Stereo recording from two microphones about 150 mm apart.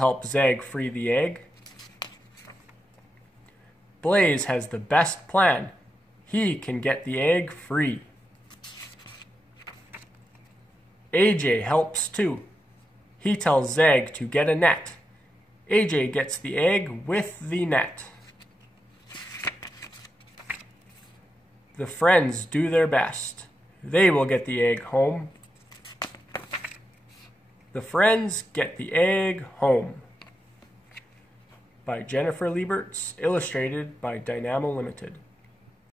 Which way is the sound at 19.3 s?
20° left (ahead or behind).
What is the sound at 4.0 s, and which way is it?
Speech, 10° left (ahead or behind).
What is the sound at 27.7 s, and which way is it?
Speech, 5° left (ahead or behind).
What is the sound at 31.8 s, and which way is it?
Speech, 10° left (ahead or behind).